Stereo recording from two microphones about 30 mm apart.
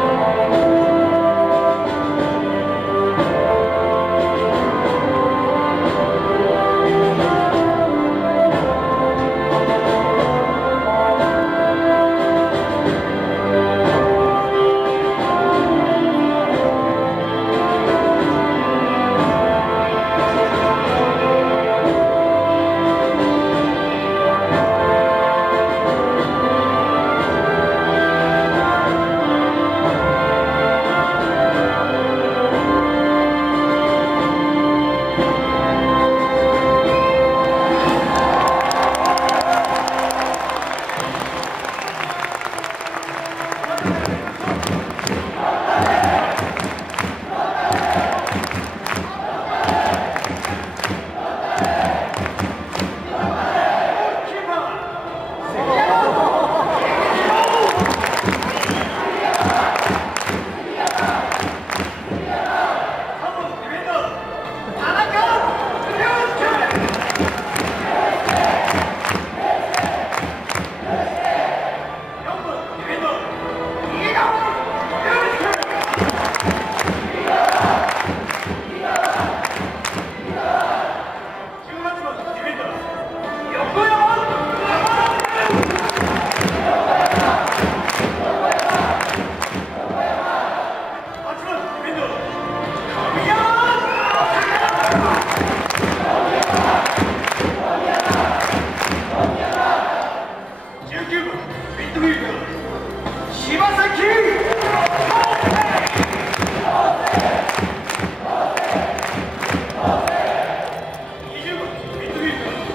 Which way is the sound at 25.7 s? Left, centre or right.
Left.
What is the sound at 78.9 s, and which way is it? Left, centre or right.
Crowd, left.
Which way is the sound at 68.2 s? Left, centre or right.
Left.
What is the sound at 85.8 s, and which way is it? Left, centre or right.
Music, left.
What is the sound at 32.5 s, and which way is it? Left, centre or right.
Music, left.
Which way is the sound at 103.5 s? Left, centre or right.
Centre.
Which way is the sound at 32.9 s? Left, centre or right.
Centre.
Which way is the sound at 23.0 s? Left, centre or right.
Left.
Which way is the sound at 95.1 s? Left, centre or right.
Left.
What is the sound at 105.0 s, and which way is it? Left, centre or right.
Applause, left.